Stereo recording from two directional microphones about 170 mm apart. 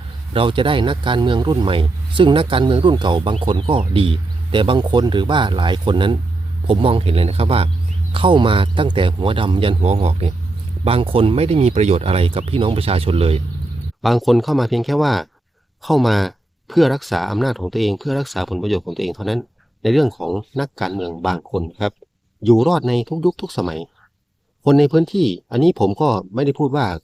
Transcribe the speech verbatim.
เราจะได้นักการเมืองรุ่นใหม่ซึ่งนักการเมืองรุ่นเก่าบางคนก็ดีแต่บางคนหรือว่าหลายคนนั้นผมมองเห็นเลยนะครับว่าเข้ามาตั้งแต่หัวดำยันหัวหอกเนี่ยบางคนไม่ได้มีประโยชน์อะไรกับพี่น้องประชาชนเลยบางคนเข้ามาเพียงแค่ว่าเข้ามาเพื่อรักษาอำนาจของตัวเองเพื่อรักษาผลประโยชน์ของตัวเองเท่านั้นในเรื่องของนักการเมืองบางคนครับอยู่รอดในทุกยุคทุกสมัยคนในพื้นที่อันนี้ผมก็ไม่ได้พูดว่า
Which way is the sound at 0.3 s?
30° right (ahead or behind).